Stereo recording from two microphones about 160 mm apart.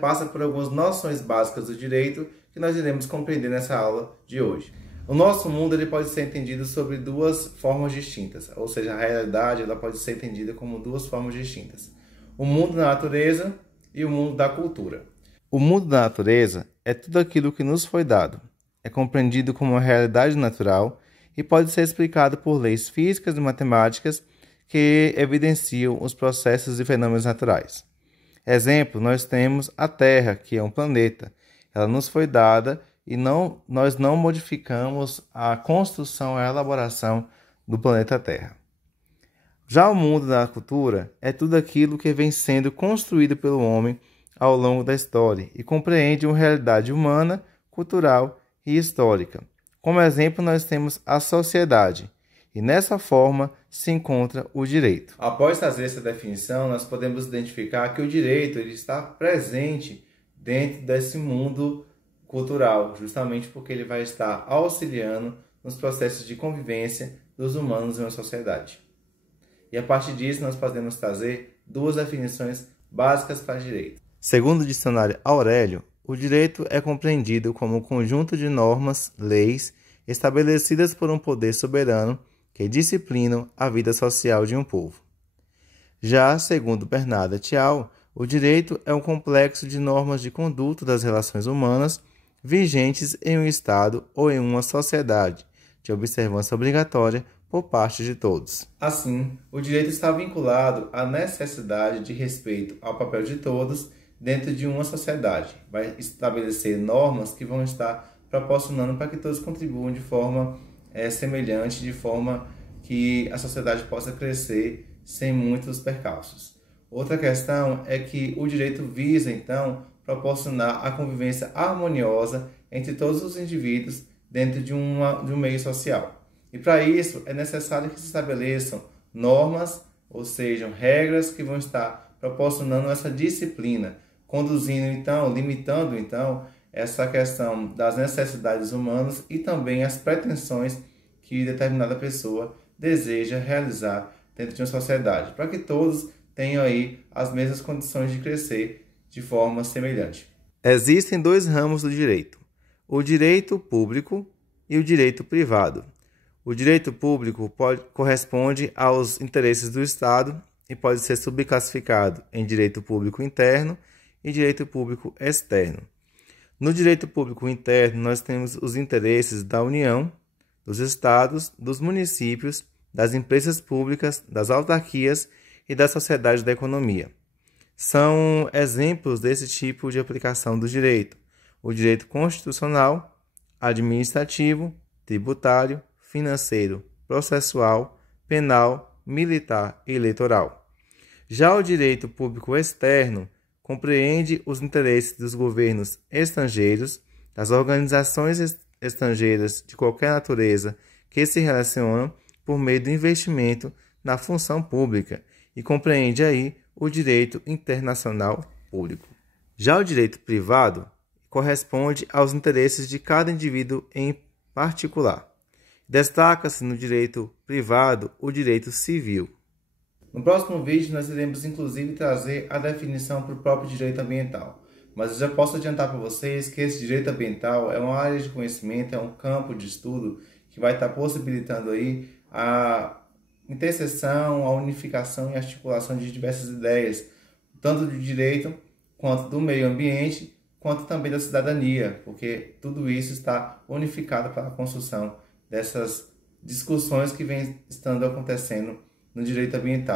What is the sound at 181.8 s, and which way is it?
Speech, 15° left (ahead or behind).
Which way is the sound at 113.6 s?
Centre (ahead or behind).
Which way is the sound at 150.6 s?
15° left (ahead or behind).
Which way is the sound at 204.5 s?
20° left (ahead or behind).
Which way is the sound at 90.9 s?
15° left (ahead or behind).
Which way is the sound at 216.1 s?
20° left (ahead or behind).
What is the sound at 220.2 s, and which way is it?
Speech, 5° right (ahead or behind).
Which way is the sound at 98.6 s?
Centre (ahead or behind).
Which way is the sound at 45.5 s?
5° left (ahead or behind).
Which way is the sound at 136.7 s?
Centre (ahead or behind).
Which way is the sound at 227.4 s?
5° right (ahead or behind).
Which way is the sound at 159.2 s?
15° left (ahead or behind).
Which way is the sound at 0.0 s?
Centre (ahead or behind).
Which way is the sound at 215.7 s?
20° left (ahead or behind).